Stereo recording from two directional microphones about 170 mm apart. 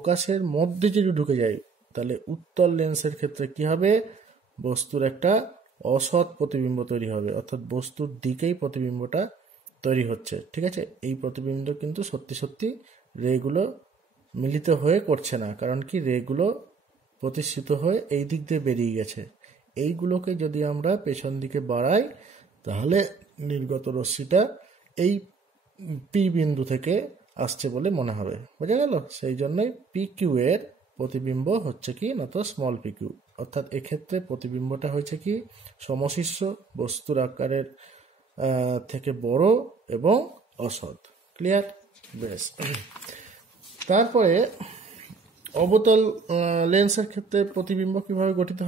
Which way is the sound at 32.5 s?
35° right (ahead or behind).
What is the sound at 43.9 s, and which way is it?
Speech, 45° right (ahead or behind).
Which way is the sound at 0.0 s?
40° right (ahead or behind).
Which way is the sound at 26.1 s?
40° right (ahead or behind).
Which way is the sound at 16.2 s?
40° right (ahead or behind).